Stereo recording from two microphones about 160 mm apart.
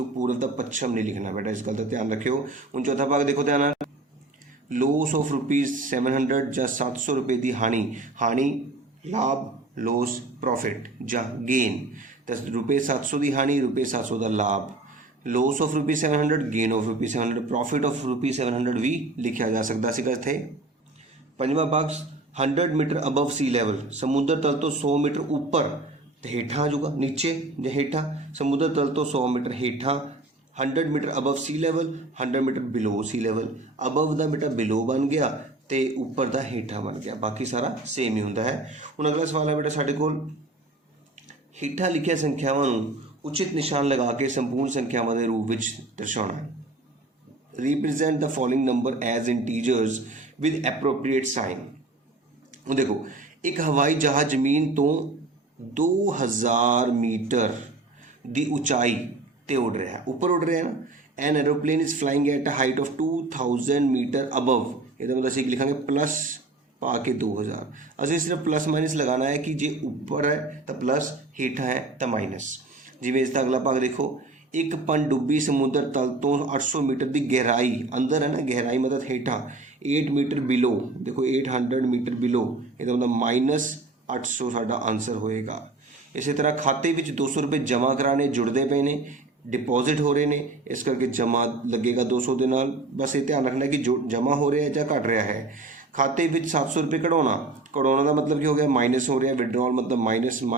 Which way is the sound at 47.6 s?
55° right (ahead or behind).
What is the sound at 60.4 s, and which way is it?
Speech, 55° right (ahead or behind).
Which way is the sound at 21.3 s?
40° right (ahead or behind).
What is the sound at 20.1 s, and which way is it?
Speech, 55° right (ahead or behind).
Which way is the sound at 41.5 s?
45° right (ahead or behind).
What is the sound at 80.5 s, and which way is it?
Speech, 45° right (ahead or behind).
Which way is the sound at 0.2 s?
55° right (ahead or behind).